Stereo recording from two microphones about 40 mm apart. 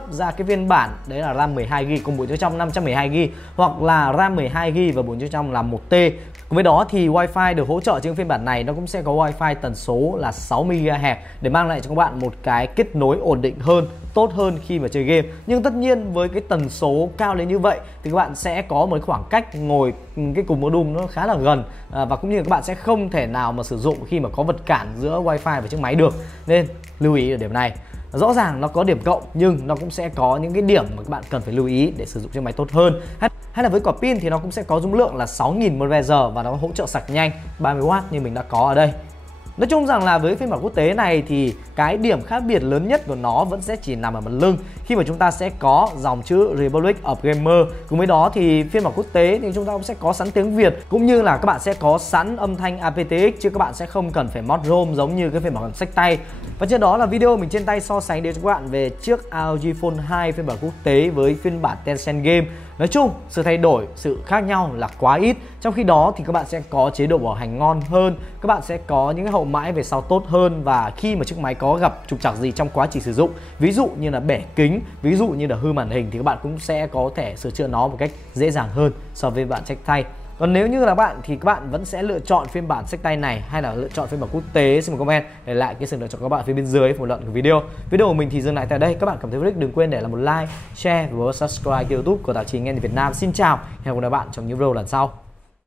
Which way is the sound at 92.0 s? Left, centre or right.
Left.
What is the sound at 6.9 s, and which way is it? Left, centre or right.
Speech, left.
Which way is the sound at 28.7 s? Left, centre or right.
Centre.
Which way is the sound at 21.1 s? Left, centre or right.
Left.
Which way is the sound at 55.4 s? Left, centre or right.
Centre.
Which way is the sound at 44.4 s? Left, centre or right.
Left.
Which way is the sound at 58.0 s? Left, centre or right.
Left.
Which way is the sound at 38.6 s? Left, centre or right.
Left.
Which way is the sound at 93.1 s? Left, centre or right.
Left.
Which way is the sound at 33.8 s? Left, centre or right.
Centre.